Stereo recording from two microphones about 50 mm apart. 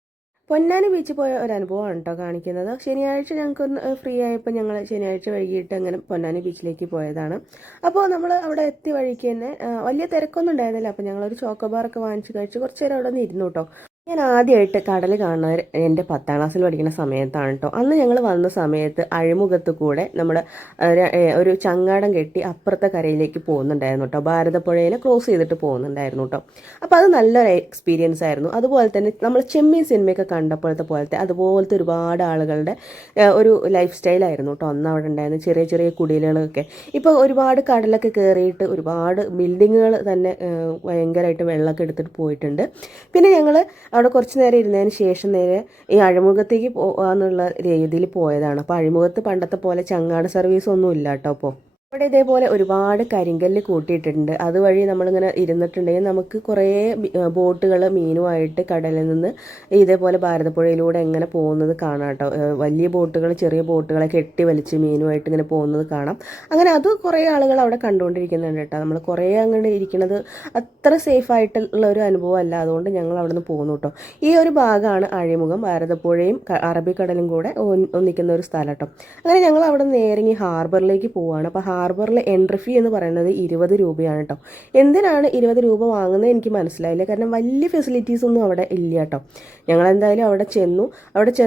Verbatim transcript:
പൊന്നാനി ബീച്ചിൽ പോയ ഒരു അനുഭവമാണ് കേട്ടോ കാണിക്കുന്നത്. ശനിയാഴ്ച ഞങ്ങൾക്കൊന്ന് ഫ്രീ ആയപ്പോൾ ഞങ്ങൾ ശനിയാഴ്ച വൈകിട്ട് അങ്ങനെ പൊന്നാനി ബീച്ചിലേക്ക് പോയതാണ്. അപ്പോൾ നമ്മൾ അവിടെ എത്തി വഴിക്ക് തന്നെ വലിയ തിരക്കൊന്നും ഉണ്ടായിരുന്നില്ല. അപ്പോൾ ഞങ്ങളൊരു ചോക്കോബാറൊക്കെ വാങ്ങിച്ച് കഴിച്ച് കുറച്ച് നേരം അവിടെ നിന്ന് ഇരുന്നു കേട്ടോ. ഞാൻ ആദ്യമായിട്ട് കടൽ കാണുന്നത് എൻ്റെ പത്താം ക്ലാസ്സിൽ പഠിക്കുന്ന സമയത്താണ് കേട്ടോ. അന്ന് ഞങ്ങൾ വന്ന സമയത്ത് അഴിമുഖത്ത് കൂടെ നമ്മൾ ഒരു ചങ്ങാടം കെട്ടി അപ്പുറത്തെ കരയിലേക്ക് പോകുന്നുണ്ടായിരുന്നു കേട്ടോ. ഭാരതപ്പുഴയിൽ ക്രോസ് ചെയ്തിട്ട് പോകുന്നുണ്ടായിരുന്നു കേട്ടോ. അപ്പോൾ അത് നല്ലൊരു എക്സ്പീരിയൻസ് ആയിരുന്നു. അതുപോലെ തന്നെ നമ്മൾ ചെമ്മീൻ സിനിമയൊക്കെ കണ്ടപ്പോഴത്തെ പോലത്തെ അതുപോലത്തെ ഒരുപാട് ആളുകളുടെ ഒരു ലൈഫ് സ്റ്റൈലായിരുന്നു കേട്ടോ അന്ന് അവിടെ ഉണ്ടായിരുന്നു. ചെറിയ ചെറിയ കുടിലുകളൊക്കെ ഇപ്പോൾ ഒരുപാട് കടലൊക്കെ കയറിയിട്ട് ഒരുപാട് ബിൽഡിങ്ങുകൾ തന്നെ ഭയങ്കരമായിട്ട് വെള്ളമൊക്കെ എടുത്തിട്ട് പോയിട്ടുണ്ട്. പിന്നെ ഞങ്ങൾ അവിടെ കുറച്ച് നേരം ഇരുന്നതിന് ശേഷം നേരെ ഈ അഴിമുഖത്തേക്ക് പോകാന്നുള്ള രീതിയിൽ പോയതാണ്. അപ്പോൾ അഴിമുഖത്ത് പണ്ടത്തെ പോലെ ചങ്ങാട് സർവീസ് ഒന്നും ഇല്ല കേട്ടോ. അപ്പോൾ ഇവിടെ ഇതേപോലെ ഒരുപാട് കരിങ്കല്ല് കൂട്ടിയിട്ടുണ്ട്. അതുവഴി നമ്മളിങ്ങനെ ഇരുന്നിട്ടുണ്ടെങ്കിൽ നമുക്ക് കുറേ ബോട്ടുകൾ മീനുമായിട്ട് കടലിൽ നിന്ന് ഇതേപോലെ ഭാരതപ്പുഴയിലൂടെ എങ്ങനെ പോകുന്നത് കാണാം കേട്ടോ. വലിയ ബോട്ടുകൾ ചെറിയ ബോട്ടുകളെ കെട്ടി വലിച്ച് മീനുമായിട്ട് ഇങ്ങനെ പോകുന്നത് കാണാം. അങ്ങനെ അത് കുറേ ആളുകൾ അവിടെ കണ്ടുകൊണ്ടിരിക്കുന്നുണ്ട് കേട്ടോ. നമ്മൾ കുറേ അങ്ങോട്ട് ഇരിക്കുന്നത് അത്ര സേഫായിട്ടുള്ള ഒരു അനുഭവമല്ല. അതുകൊണ്ട് ഞങ്ങൾ അവിടെ നിന്ന് പോകുന്നു കേട്ടോ. ഈ ഒരു ഭാഗമാണ് അഴിമുഖം. ഭാരതപ്പുഴയും അറബിക്കടലും കൂടെ ഒന്നിക്കുന്ന ഒരു സ്ഥലം കേട്ടോ. അങ്ങനെ ഞങ്ങൾ അവിടെ നിന്ന് നേരെ ഹാർബറിലേക്ക് പോവുകയാണ്. അപ്പോൾ ഹാർബറിൽ എൻട്രി ഫീ എന്ന് പറയുന്നത് ഇരുപത് രൂപയാണ് കേട്ടോ. എന്തിനാണ് ഇരുപത് രൂപ വാങ്ങുന്നത് എനിക്ക് മനസ്സിലായില്ല. കാരണം വലിയ ഫെസിലിറ്റീസ് ഒന്നും അവിടെ ഇല്ല കേട്ടോ. ഞങ്ങളെന്തായാലും അവിടെ ചെന്നു. അവിടെ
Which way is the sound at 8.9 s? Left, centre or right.
Right.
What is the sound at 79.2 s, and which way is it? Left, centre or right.
Speech, left.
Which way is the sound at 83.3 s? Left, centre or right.
Right.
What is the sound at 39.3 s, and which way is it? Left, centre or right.
A woman's voice, right.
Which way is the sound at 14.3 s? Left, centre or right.
Right.